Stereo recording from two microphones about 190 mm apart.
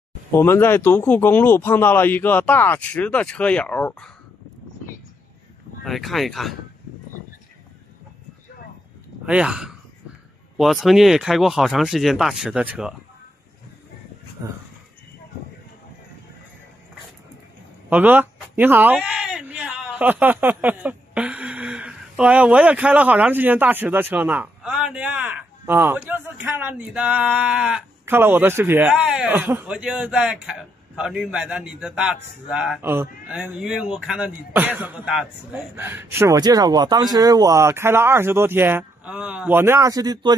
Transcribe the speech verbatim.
我们在独库公路碰到了一个大池的车友，来看一看。哎呀，我曾经也开过好长时间大池的车。嗯，老哥你好。哎，你好。哎呀，我也开了好长时间大池的车呢。啊，你啊。啊。我就是看了你的。看了我的视频，哎，我就在考考虑买到你的大池啊，嗯嗯，因为我看到你介绍过大池来的，是我介绍过，当时我开了二十多天，啊，我那二十多天。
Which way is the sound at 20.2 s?
10° right (ahead or behind).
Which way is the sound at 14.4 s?
20° right (ahead or behind).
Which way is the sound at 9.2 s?
5° right (ahead or behind).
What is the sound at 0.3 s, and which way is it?
Speech, 15° left (ahead or behind).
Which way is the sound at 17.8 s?
10° right (ahead or behind).